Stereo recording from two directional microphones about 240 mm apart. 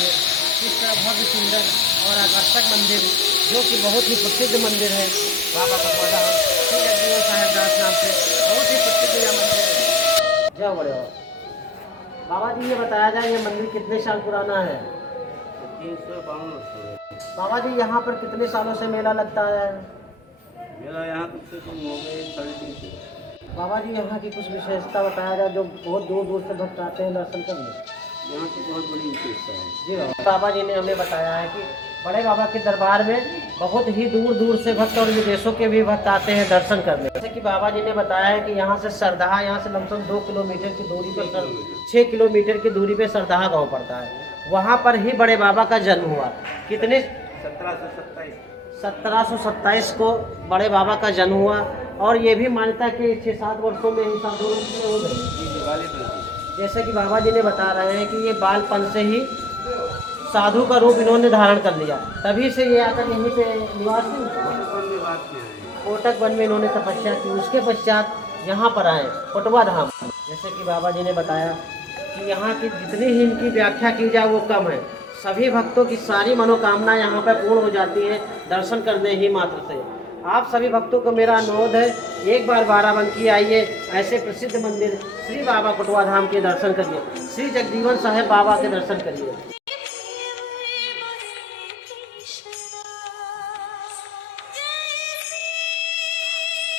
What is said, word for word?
इस तरह बहुत ही सुंदर और आकर्षक मंदिर जो कि बहुत ही प्रसिद्ध मंदिर है बाबा कपवाड़ा श्री जगजीवन साहेब दास नाम से बहुत ही प्रसिद्ध यह मंदिर है। जय बड़े बाबा जी, ये बताया जाए ये मंदिर कितने साल पुराना है? तीन सौ बावन वर्ष। बाबा जी, यहाँ पर कितने सालों से मेला लगता है? मेला यहाँ कुछ हो गए साढ़े तीन सौ। बाबा जी, यहाँ की कुछ विशेषता बताया जाए जो बहुत दूर दूर से भक्त आते हैं दर्शन करने। यहाँ की बहुत बड़ी विशेषता है जी। बाबा जी ने हमें बताया है कि बड़े बाबा के दरबार में बहुत ही दूर दूर से भक्त और विदेशों के भी भक्त आते हैं दर्शन करने। जैसे कि बाबा जी ने बताया है कि यहाँ से सरदाहा, यहाँ से लमसम दो किलोमीटर की दूरी पर छः किलोमीटर की दूरी पे सरदाहा गाँव पड़ता है। वहाँ पर ही बड़े बाबा का जन्म हुआ। कितने? सत्रह सौ सत्ताईस सत्रह सौ सत्ताईस को बड़े बाबा का जन्म हुआ। और ये भी मान्यता कि छः सात वर्षों में ही साधु हो गए। जैसे कि बाबा जी ने बता रहे हैं कि ये बालपन से ही साधु का रूप इन्होंने धारण कर लिया, तभी से ये आकर यहीं पे निवास कोटक वन में इन्होंने तपस्या की। उसके पश्चात यहाँ पर आए कोटवा धाम। जैसे कि बाबा जी ने बताया कि यहाँ की जितनी ही इनकी व्याख्या की जाए वो कम है। सभी भक्तों की सारी मनोकामना यहाँ पर पूर्ण हो जाती है दर्शन करने ही मात्र से। आप सभी भक्तों को मेरा अनुरोध है, एक बार बाराबंकी आइए, ऐसे प्रसिद्ध मंदिर श्री बाबा कोटवा धाम के दर्शन करिए, श्री जगजीवन साहेब बाबा के दर्शन करिए।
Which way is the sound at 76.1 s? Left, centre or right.
Centre.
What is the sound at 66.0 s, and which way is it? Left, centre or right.
Speech, centre.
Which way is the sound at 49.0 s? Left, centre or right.
Centre.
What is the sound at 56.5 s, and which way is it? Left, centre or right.
A man's voice, centre.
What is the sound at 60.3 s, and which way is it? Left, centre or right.
Speech, centre.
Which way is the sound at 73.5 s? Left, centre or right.
Centre.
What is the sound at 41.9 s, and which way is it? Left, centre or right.
A man's voice, centre.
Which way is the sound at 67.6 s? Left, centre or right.
Centre.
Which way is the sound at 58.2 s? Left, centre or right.
Centre.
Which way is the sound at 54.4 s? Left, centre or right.
Left.